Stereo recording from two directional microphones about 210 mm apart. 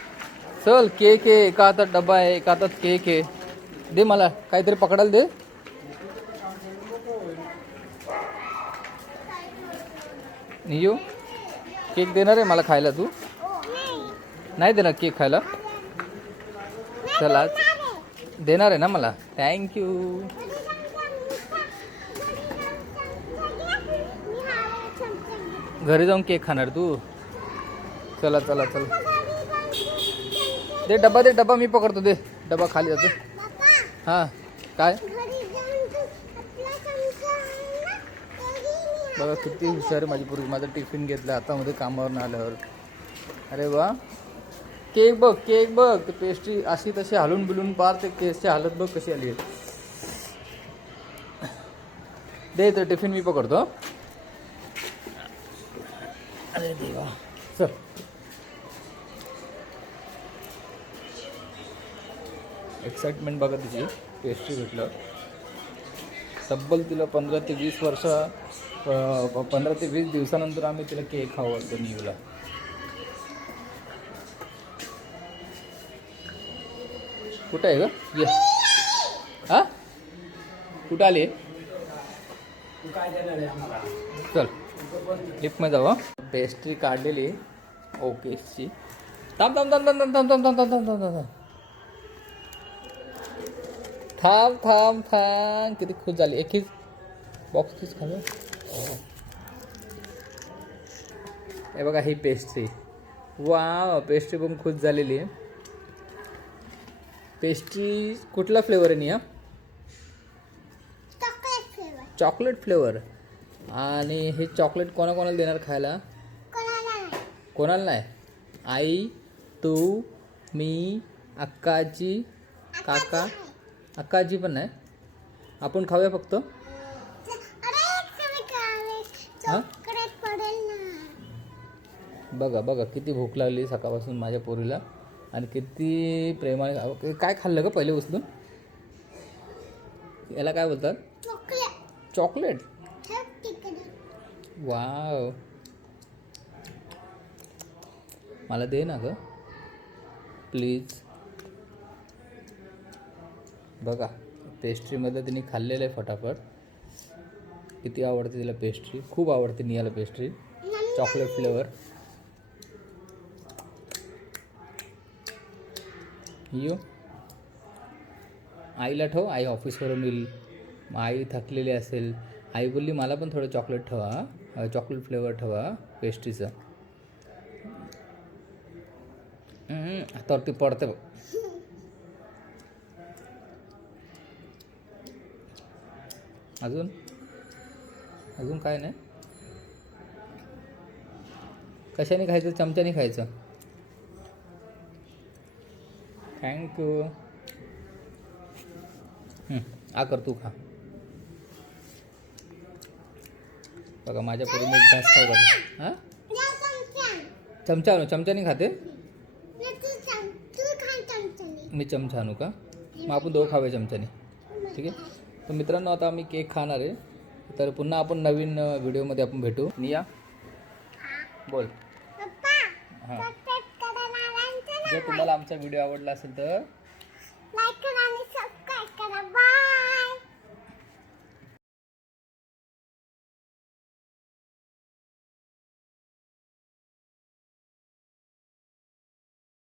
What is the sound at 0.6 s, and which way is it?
Speech, 20° right (ahead or behind).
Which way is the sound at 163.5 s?
20° right (ahead or behind).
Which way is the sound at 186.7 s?
30° right (ahead or behind).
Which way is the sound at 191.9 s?
30° right (ahead or behind).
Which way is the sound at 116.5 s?
15° right (ahead or behind).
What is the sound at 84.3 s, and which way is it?
A man's voice, 25° right (ahead or behind).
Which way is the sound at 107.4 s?
15° right (ahead or behind).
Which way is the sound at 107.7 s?
20° right (ahead or behind).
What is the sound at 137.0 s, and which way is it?
A man's voice, 15° right (ahead or behind).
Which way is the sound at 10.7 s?
25° right (ahead or behind).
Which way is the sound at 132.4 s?
20° right (ahead or behind).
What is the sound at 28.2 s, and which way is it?
Speech, 20° right (ahead or behind).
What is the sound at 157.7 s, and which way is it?
Speech, 20° right (ahead or behind).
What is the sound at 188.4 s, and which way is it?
Speech, 30° right (ahead or behind).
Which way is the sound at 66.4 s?
25° right (ahead or behind).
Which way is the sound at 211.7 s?
30° right (ahead or behind).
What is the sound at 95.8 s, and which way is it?
Speech, 25° right (ahead or behind).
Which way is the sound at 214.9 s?
20° right (ahead or behind).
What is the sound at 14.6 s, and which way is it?
Speech, 25° right (ahead or behind).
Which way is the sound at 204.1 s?
30° right (ahead or behind).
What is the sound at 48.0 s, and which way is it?
Speech, 20° right (ahead or behind).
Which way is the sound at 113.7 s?
15° right (ahead or behind).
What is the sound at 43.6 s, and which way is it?
Speech, 15° right (ahead or behind).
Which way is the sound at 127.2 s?
15° right (ahead or behind).